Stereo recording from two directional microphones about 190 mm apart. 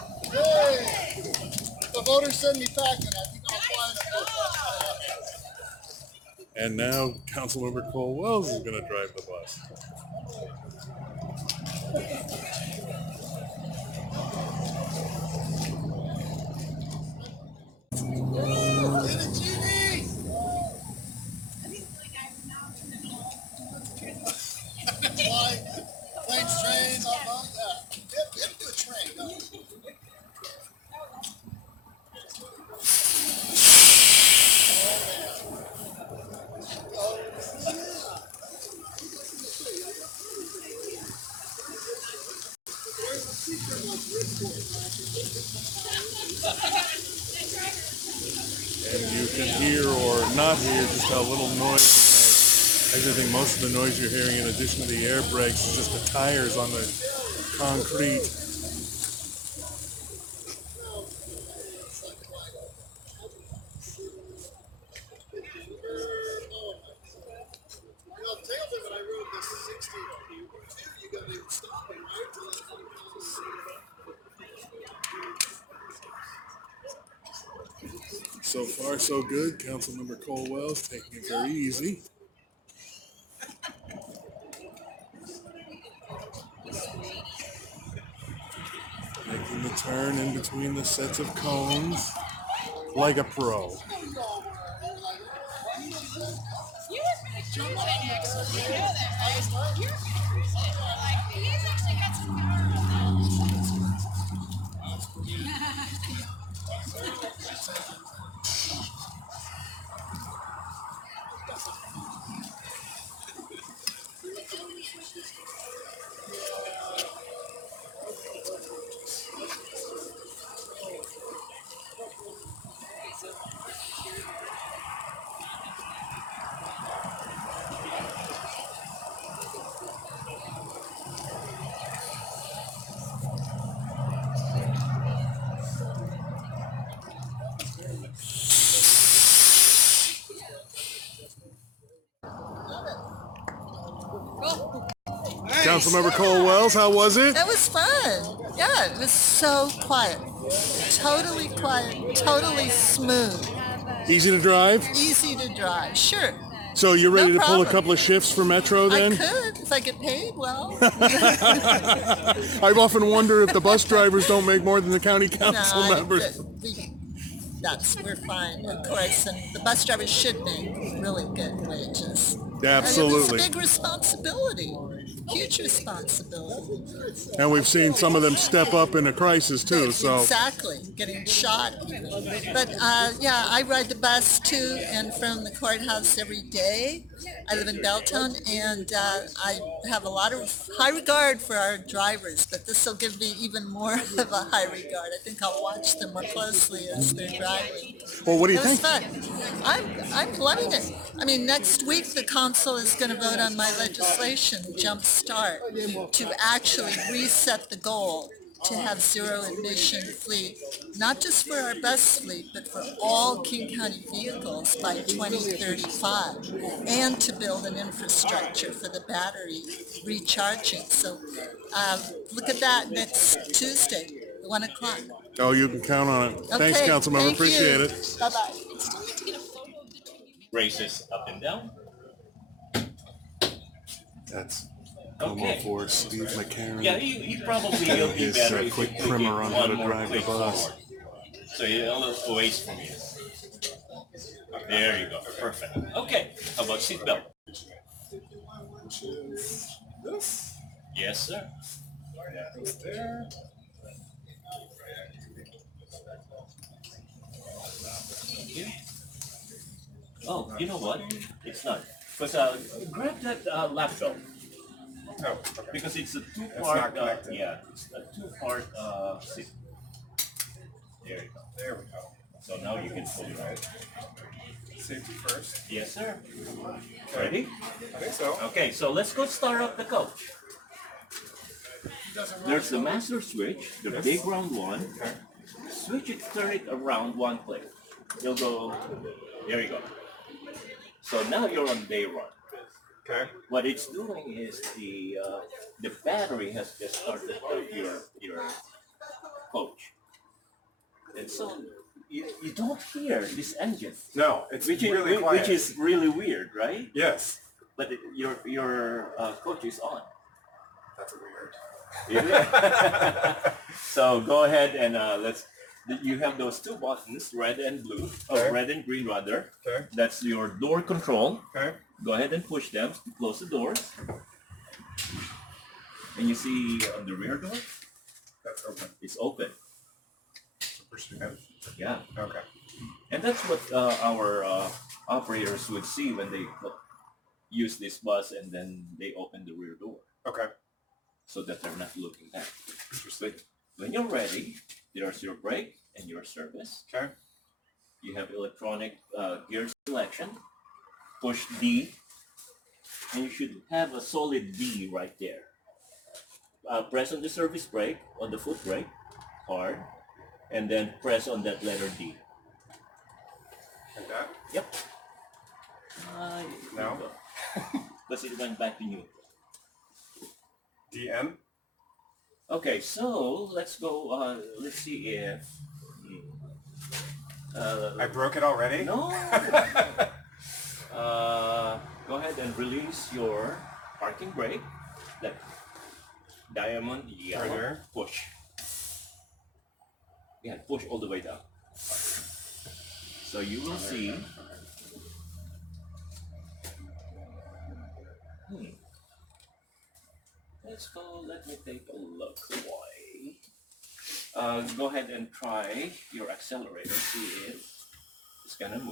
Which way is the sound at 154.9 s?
10° right (ahead or behind).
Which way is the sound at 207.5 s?
5° right (ahead or behind).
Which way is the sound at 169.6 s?
5° right (ahead or behind).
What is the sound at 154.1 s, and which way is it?
Speech, 25° right (ahead or behind).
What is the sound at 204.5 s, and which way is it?
Speech, 5° right (ahead or behind).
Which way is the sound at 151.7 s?
10° right (ahead or behind).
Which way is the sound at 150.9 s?
5° right (ahead or behind).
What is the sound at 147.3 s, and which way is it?
Speech, centre (ahead or behind).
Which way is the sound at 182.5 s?
5° right (ahead or behind).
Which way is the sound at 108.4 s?
50° right (ahead or behind).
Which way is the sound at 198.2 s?
15° right (ahead or behind).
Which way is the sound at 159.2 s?
5° right (ahead or behind).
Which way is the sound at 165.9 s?
25° right (ahead or behind).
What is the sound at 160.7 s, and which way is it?
Speech, 20° right (ahead or behind).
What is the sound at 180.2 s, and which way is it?
Speech, 5° right (ahead or behind).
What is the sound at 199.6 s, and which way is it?
A woman's voice, centre (ahead or behind).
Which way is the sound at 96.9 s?
45° right (ahead or behind).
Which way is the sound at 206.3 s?
5° right (ahead or behind).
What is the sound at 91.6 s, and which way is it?
Dog, 35° right (ahead or behind).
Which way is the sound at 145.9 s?
20° right (ahead or behind).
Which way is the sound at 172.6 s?
20° right (ahead or behind).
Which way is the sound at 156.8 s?
30° right (ahead or behind).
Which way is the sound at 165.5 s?
Centre (ahead or behind).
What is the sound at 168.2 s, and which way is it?
Speech, centre (ahead or behind).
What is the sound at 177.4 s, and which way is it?
Speech, 25° right (ahead or behind).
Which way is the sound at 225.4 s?
20° right (ahead or behind).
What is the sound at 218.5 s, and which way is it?
Speech, 5° right (ahead or behind).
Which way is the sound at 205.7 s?
55° right (ahead or behind).